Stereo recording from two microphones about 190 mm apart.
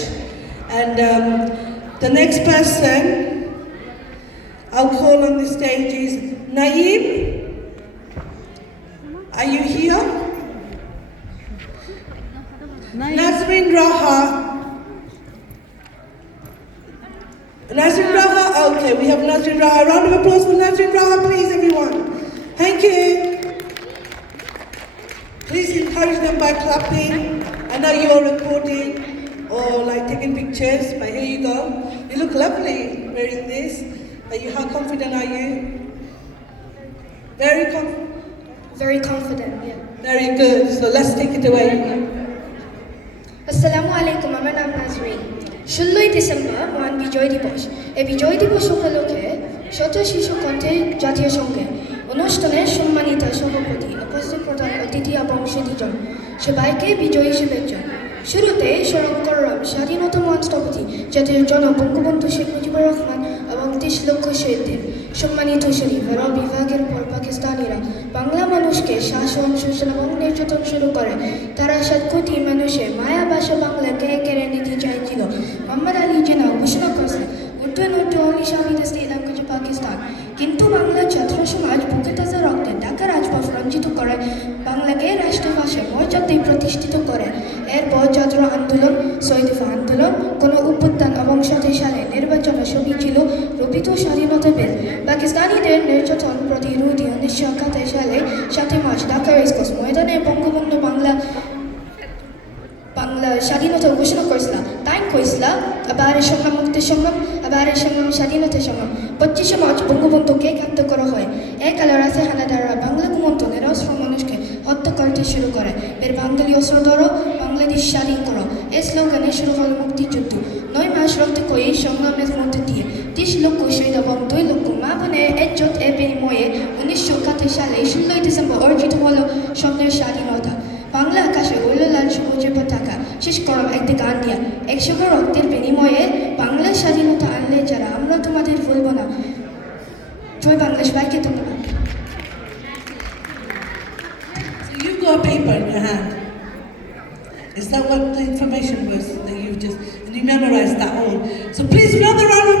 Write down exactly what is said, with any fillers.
And um, the next person I'll call on the stage is Naeem. Are you here? Nazrin Raha. Nazrin Raha? Okay, we have Nazrin Raha. A round of applause for Nazrin Raha, please, everyone. Thank you. Please encourage them by clapping. I know you're recording or like taking pictures, but here you go. You look lovely wearing this. Are you, how confident are you? Very confident? Very confident, yeah. Very good. So let's take it away. Assalamu alaikum, আমার নাম নাজরিন। ষোলোই December মহান বিজয় দিবস। এই বিজয় দিবস উপলক্ষে শত শিশু কণ্ঠে জাতীয় সঙ্গে অনুষ্ঠানের সম্মানিত সভাপতি, উপস্থিত প্রধান অতিথি এবং সুধীজন সবাইকে বিজয়ী শুভেচ্ছা। শুরুতে স্মরণ করলাম স্বাধীনতা মহান স্থপতি জাতির জনক বঙ্গবন্ধু শেখ মুজিবুর রহমান এবং তিরিশ লক্ষ শহীদদের। সম্মানিত শরীফ আরব বিভাগের পর পাকিস্তানিরা বাংলা মানুষকে শাসন, শোষণ এবং নির্যাতন শুরু করে। তারা সাত কোটি মানুষের মায়া ভাষা বাংলাকে কেড়ে নিতে চাইছিল। মোহাম্মদ আলী জিন্নাহ ঘোষণা করেছেন, Urdu Urdu only shall be the state language of Pakistan. কিন্তু বাংলার ছাত্র সমাজ বুকে তাজা রক্তে ঢাকা রাজপথ রঞ্জিত করে বাংলাকে রাষ্ট্রভাষার মর্যাদায় প্রতিষ্ঠিত করে। এরপর ছাত্র আন্দোলন, ছয় দফা আন্দোলন, কোন অভ্যুত্থান এবং সতেরো সালে নির্বাচন সবই ছিল রূপিত স্বাধীনতা বিল। পাকিস্তানিদের নির্যাতন প্রতিরোধে উনিশশো একাত্তর সালে সাতই মার্চ ঢাকা রেসকোর্স ময়দানে বঙ্গবন্ধু বাংলা বাংলা স্বাধীনতা ঘোষণা করেছিল। তাই কইছিল আবার সংগ্রাম, মুক্তির সংগ্রাম, আবার সংগ্রাম, স্বাধীনতার সংগ্রাম। পঁচিশে মার্চ বঙ্গবন্ধুকে ক্ষান্ত করা হয়। এক কালে রাতে হানাদাররা বাংলা ঘুমন্তনের অস্ত্র মানুষকে হত্যা করতে শুরু করে। এর বাঙালি অস্ত্র ধরো, বাংলাদেশ স্বাধীন করো, এই স্লোগানে শুরু হল মুক্তিযুদ্ধ। নয় মাস রক্তে কয়ে সংগ্রামের মধ্যে দিয়ে তিরিশ লক্ষ শহীদ এবং দুই লক্ষ মা বোনের ইজ্জত এর বিনিময়ে উনিশশো একাত্তর সালে ষোলোই ডিসেম্বর অর্জিত হল স্বপ্নের স্বাধীনতা। বাংলা আকাশে উড়ল লাল সবুজের পতাকা, শেষ করলাম একটি গান দিয়া। একশো রক্তের বিনিময়ে বাংলার স্বাধীনতা আনলে যারা, আমরা তোমাদের ভুলব না। জয় বাংলা, সবাইকে ধন্যবাদ। So you've got a paper in your hand. Is that what the information was that you just, and you memorized that all? So please, another round of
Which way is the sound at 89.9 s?
55° left (ahead or behind).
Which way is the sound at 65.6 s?
60° left (ahead or behind).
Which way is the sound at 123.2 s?
55° left (ahead or behind).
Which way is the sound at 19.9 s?
60° left (ahead or behind).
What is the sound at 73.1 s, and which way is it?
Speech, 60° left (ahead or behind).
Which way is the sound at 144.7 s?
60° left (ahead or behind).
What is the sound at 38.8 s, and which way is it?
A woman's voice, 60° left (ahead or behind).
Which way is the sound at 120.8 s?
65° left (ahead or behind).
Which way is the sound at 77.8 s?
60° left (ahead or behind).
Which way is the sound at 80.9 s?
60° left (ahead or behind).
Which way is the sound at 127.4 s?
55° left (ahead or behind).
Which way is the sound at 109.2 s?
60° left (ahead or behind).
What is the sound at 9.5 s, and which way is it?
A man's voice, 60° left (ahead or behind).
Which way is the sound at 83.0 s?
60° left (ahead or behind).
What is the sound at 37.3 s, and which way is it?
A woman's voice, 55° left (ahead or behind).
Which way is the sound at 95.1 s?
60° left (ahead or behind).